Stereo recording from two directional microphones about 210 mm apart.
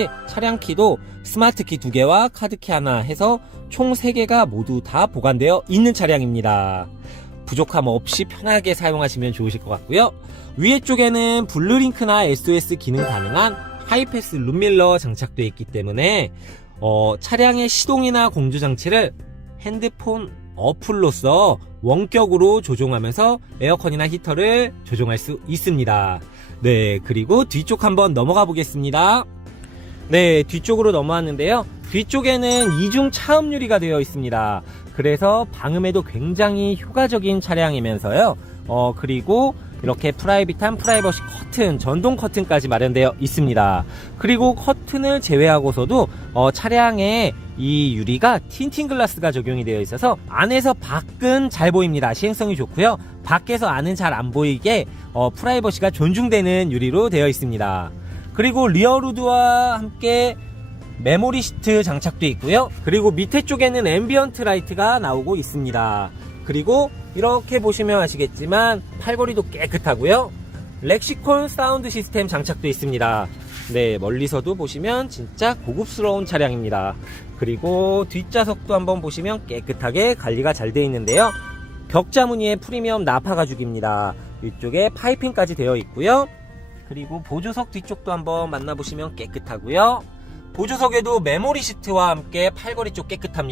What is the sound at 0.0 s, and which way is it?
Speech, 25° right (ahead or behind).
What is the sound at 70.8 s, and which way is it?
Speech, 10° right (ahead or behind).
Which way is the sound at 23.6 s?
35° right (ahead or behind).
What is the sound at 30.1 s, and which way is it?
Speech, centre (ahead or behind).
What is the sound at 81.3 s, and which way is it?
Speech, centre (ahead or behind).